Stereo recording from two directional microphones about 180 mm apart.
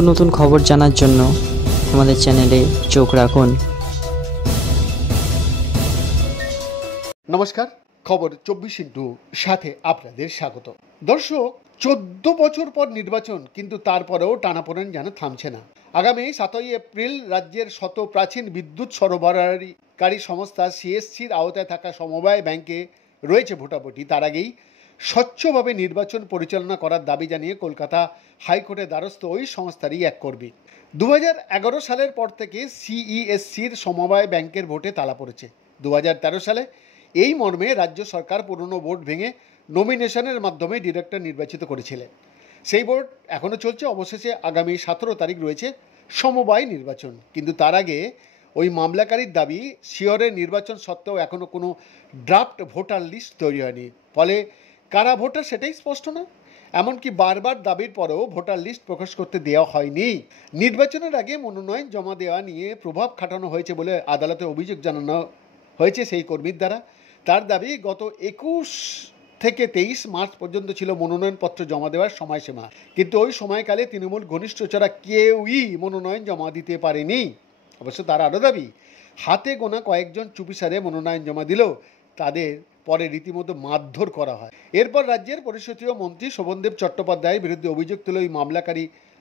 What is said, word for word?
নতুন খবর জানার জন্য আমাদের চ্যানেলে চোখ রাখুন। নমস্কার, খবর চব্বিশ ইন্টু সাথে আপনাদের স্বাগত। দর্শক, চোদ্দ বছর পর নির্বাচন, কিন্তু তারপরেও টানাপোড়েন যেন থামছে না। আগামী সাতই এপ্রিল রাজ্যের শত প্রাচীন বিদ্যুৎ সরবরাহকারী সংস্থা সিএসসির আওতায় থাকা সমবায় ব্যাংকে রয়েছে ভোটাভুটি। তার আগেই স্বচ্ছভাবে নির্বাচন পরিচালনা করার দাবি জানিয়ে কলকাতা হাইকোর্টের দ্বারস্থ ওই সংস্থারই এক কর্মী। দু হাজার এগারো সালের পর থেকে সিইএসসির সমবায় ব্যাংকের ভোটে তালা পড়েছে। দু হাজার তেরো সালে এই মর্মে রাজ্য সরকার পুরনো ভোট ভেঙে নমিনেশনের মাধ্যমে ডিরেক্টর নির্বাচিত করেছিলেন। সেই ভোট এখনও চলছে। অবশেষে আগামী সতেরো তারিখ রয়েছে সমবায় নির্বাচন, কিন্তু তার আগে ওই মামলাকারীর দাবি শিয়রের নির্বাচন সত্ত্বেও এখনও কোনো ড্রাফট ভোটার লিস্ট তৈরি হয়নি, ফলে কারা ভোটার সেটাই স্পষ্ট না। এমনকি বারবার দাবির পরেও ভোটার লিস্ট প্রকাশ করতে দেওয়া হয়নি। নির্বাচনের আগে মনোনয়ন জমা দেওয়া নিয়ে প্রভাব খাটানো হয়েছে বলে আদালতে অভিযোগ জানানো হয়েছে সেই কর্মীর দ্বারা। তার দাবি, গত একুশ থেকে তেইশ মার্চ পর্যন্ত ছিল মনোনয়নপত্র জমা দেওয়ার সময়সীমা, কিন্তু ওই সময়কালে তৃণমূল ঘনিষ্ঠ ছাড়া কেউই মনোনয়ন জমা দিতে পারেনি। অবশ্য তার আরও দাবি, হাতে গোনা কয়েকজন চুপিসারে মনোনয়ন জমা দিলেও তাদের পরে রীতিমতো মারধর করা হয়। এরপর রাজ্যের পরিষদীয় মন্ত্রী শোভনদেব চট্টোপাধ্যায়ের বিরুদ্ধে অভিযোগ তুলে ওই মামলাকারী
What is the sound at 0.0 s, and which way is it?
Speech, centre (ahead or behind).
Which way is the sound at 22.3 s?
40° left (ahead or behind).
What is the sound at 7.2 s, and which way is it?
Speech, 20° left (ahead or behind).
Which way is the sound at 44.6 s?
35° left (ahead or behind).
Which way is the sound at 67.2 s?
40° left (ahead or behind).